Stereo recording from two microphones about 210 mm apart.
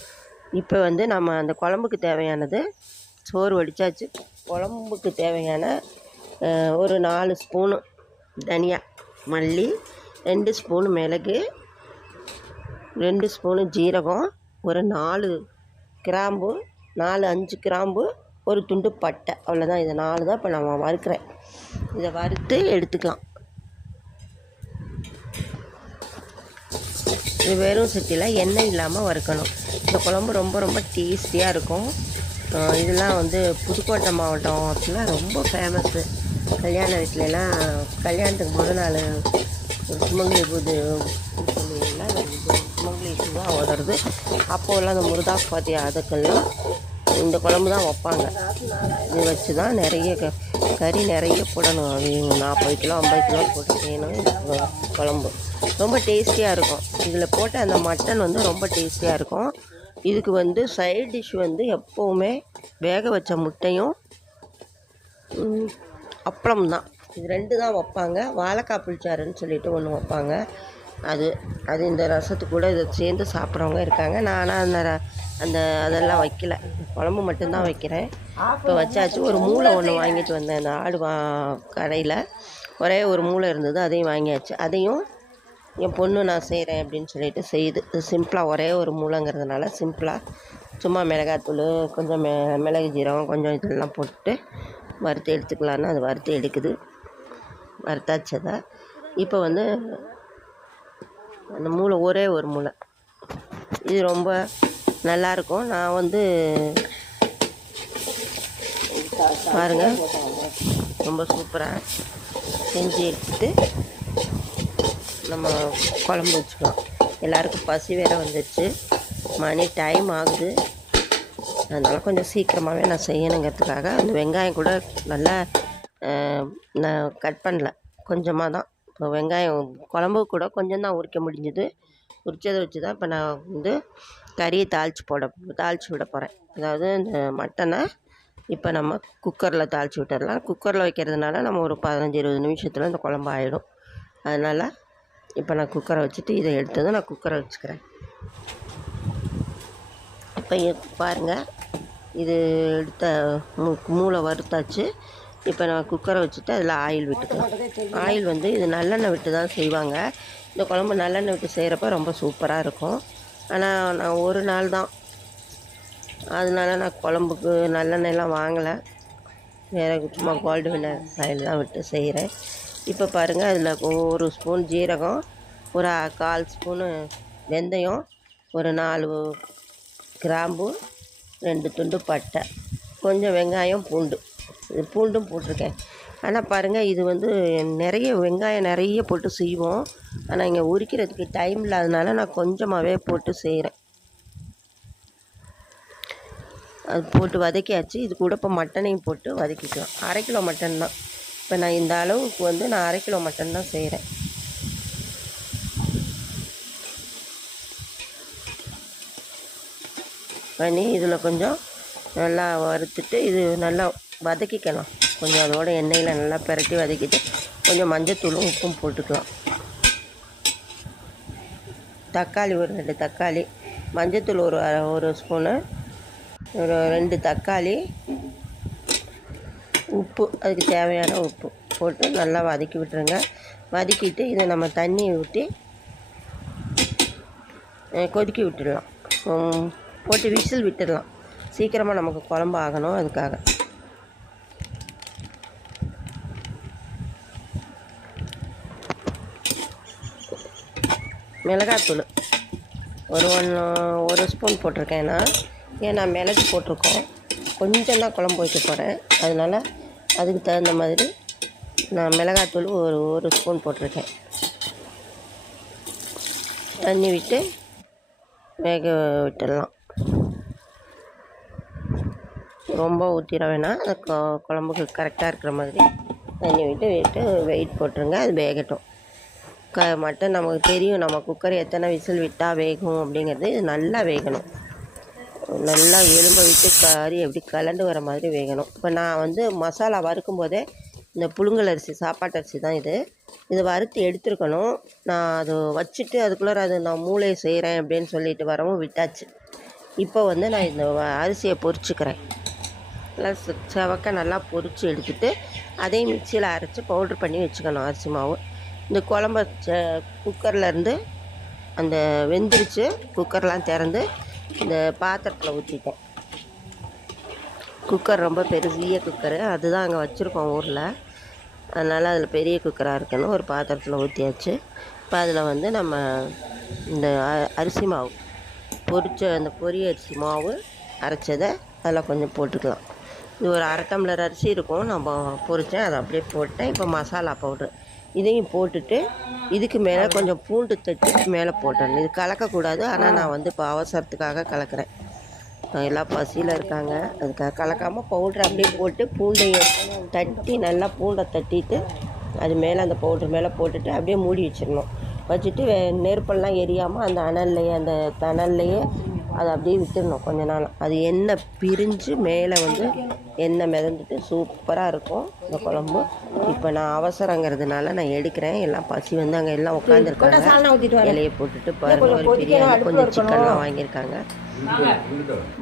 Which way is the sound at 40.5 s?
Centre (ahead or behind).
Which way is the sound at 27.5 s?
Centre (ahead or behind).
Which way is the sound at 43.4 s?
Centre (ahead or behind).